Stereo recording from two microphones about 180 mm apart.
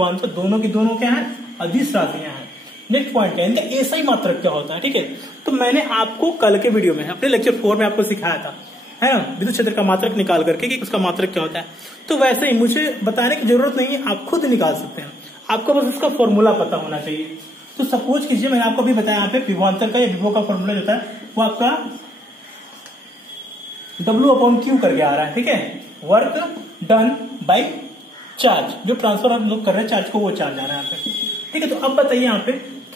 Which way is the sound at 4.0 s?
30° right (ahead or behind).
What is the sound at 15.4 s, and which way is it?
Speech, 5° right (ahead or behind).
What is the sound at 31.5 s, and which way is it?
Speech, 10° right (ahead or behind).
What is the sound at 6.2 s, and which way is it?
A woman's voice, 10° left (ahead or behind).